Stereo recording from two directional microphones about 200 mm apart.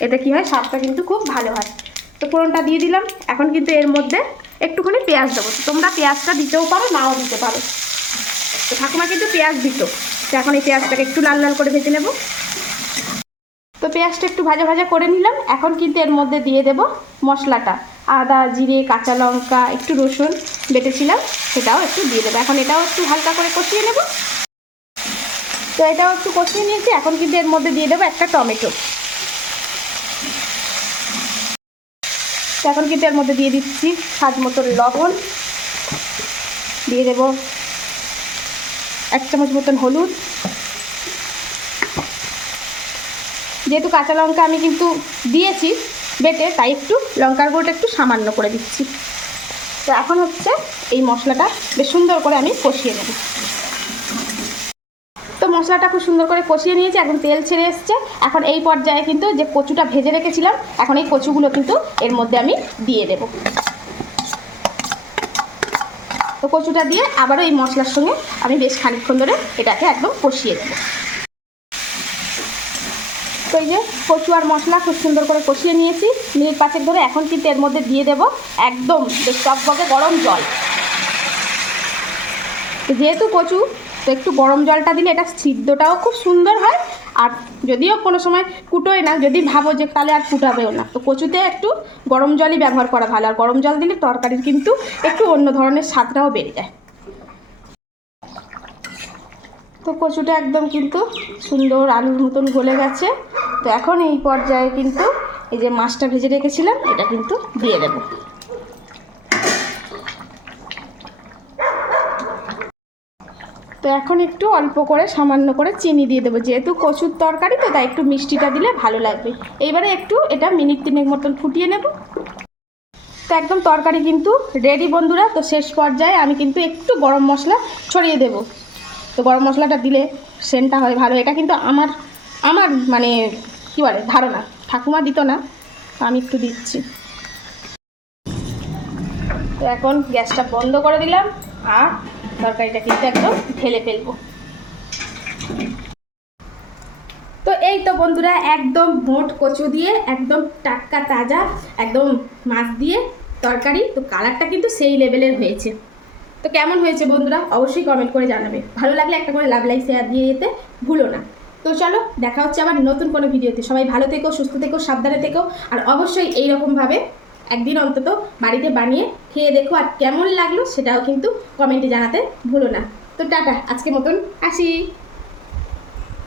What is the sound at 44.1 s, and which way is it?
Stir, 15° right (ahead or behind).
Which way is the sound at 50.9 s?
20° right (ahead or behind).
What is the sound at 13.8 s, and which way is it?
Speech, 20° right (ahead or behind).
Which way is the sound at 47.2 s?
20° right (ahead or behind).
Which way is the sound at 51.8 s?
10° right (ahead or behind).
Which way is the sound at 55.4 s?
25° right (ahead or behind).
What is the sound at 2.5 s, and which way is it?
A woman's voice, centre (ahead or behind).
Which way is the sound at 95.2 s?
25° right (ahead or behind).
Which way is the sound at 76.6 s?
30° right (ahead or behind).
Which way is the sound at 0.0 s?
5° right (ahead or behind).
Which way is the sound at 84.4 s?
20° right (ahead or behind).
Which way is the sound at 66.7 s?
20° right (ahead or behind).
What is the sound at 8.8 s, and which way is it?
A woman's voice, 5° right (ahead or behind).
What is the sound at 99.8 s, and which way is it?
A woman's voice, 30° right (ahead or behind).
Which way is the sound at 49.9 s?
5° right (ahead or behind).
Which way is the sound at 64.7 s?
5° right (ahead or behind).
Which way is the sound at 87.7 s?
25° right (ahead or behind).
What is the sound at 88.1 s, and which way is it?
A woman's voice, 25° right (ahead or behind).